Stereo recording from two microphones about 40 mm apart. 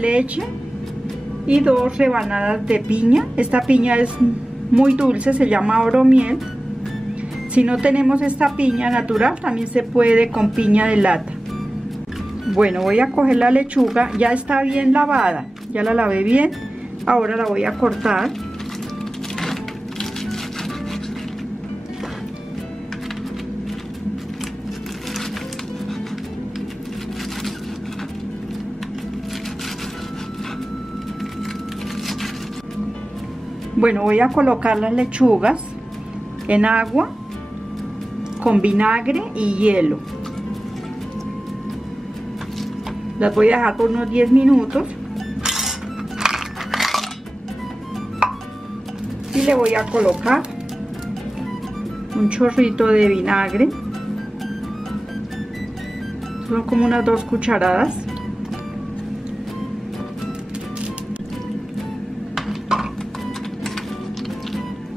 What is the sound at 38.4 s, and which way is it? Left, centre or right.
A woman's voice, right.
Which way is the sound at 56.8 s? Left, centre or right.
Right.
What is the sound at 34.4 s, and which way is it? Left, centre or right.
A woman's voice, right.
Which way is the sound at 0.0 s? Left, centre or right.
Right.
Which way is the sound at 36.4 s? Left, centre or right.
Right.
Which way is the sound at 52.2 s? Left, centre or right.
Right.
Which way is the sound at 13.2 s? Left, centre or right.
Right.